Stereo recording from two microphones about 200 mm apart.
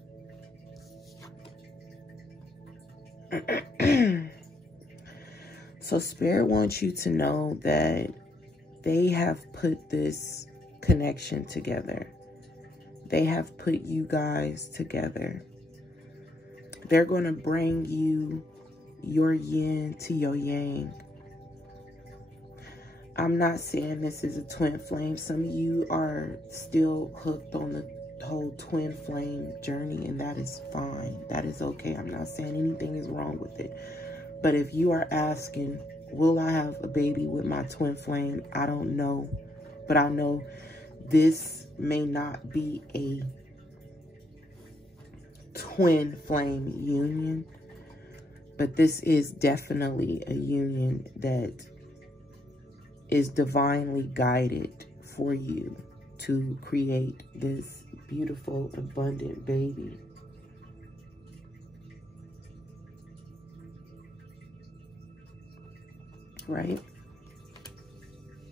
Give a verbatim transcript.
So Spirit wants you to know that they have put this connection together. They have put you guys together. They're going to bring you your yin to your yang. I'm not saying this is a twin flame. Some of you are still hooked on the whole twin flame journey, and that is fine. That is okay. I'm not saying anything is wrong with it. But if you are asking, will I have a baby with my twin flame? I don't know. But I know this may not be a twin flame union. But this is definitely a union that is divinely guided for you to create this beautiful, abundant baby. Right?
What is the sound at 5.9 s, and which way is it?
Speech, 55° left (ahead or behind).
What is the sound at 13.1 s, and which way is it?
Speech, 50° left (ahead or behind).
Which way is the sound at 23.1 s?
50° left (ahead or behind).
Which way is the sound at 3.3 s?
55° left (ahead or behind).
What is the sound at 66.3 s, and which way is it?
Music, 50° left (ahead or behind).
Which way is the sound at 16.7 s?
55° left (ahead or behind).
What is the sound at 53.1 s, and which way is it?
Speech, 55° left (ahead or behind).